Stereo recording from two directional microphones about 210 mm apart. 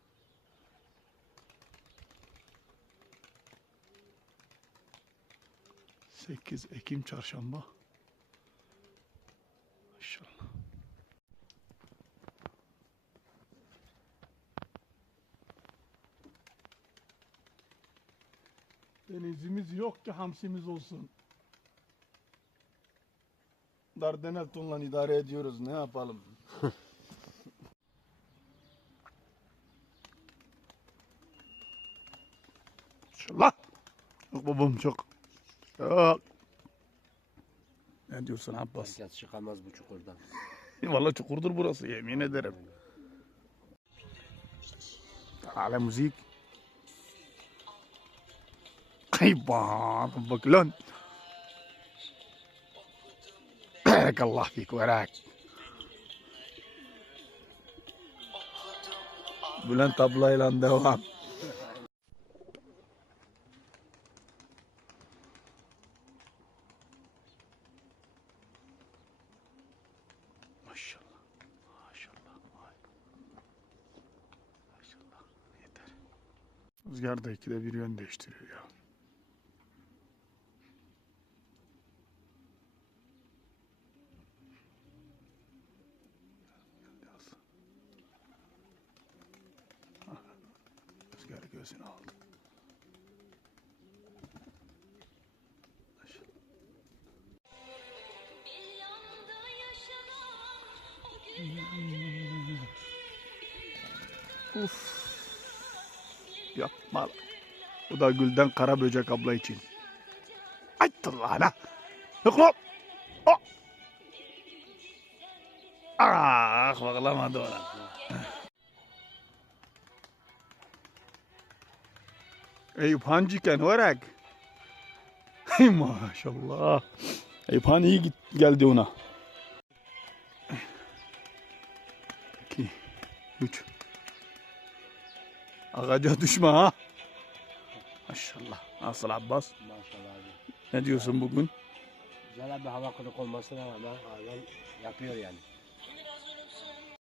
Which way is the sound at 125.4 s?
Centre (ahead or behind).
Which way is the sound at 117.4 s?
Centre (ahead or behind).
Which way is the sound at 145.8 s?
25° right (ahead or behind).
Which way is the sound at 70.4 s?
Centre (ahead or behind).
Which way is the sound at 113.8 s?
40° right (ahead or behind).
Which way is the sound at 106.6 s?
30° right (ahead or behind).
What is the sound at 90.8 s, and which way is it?
Bird, 15° left (ahead or behind).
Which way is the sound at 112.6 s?
40° right (ahead or behind).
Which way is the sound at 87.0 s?
Centre (ahead or behind).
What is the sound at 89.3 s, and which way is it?
Bird, 10° left (ahead or behind).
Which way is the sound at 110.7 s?
Centre (ahead or behind).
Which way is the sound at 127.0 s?
30° left (ahead or behind).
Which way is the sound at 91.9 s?
Centre (ahead or behind).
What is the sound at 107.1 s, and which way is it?
Music, 35° right (ahead or behind).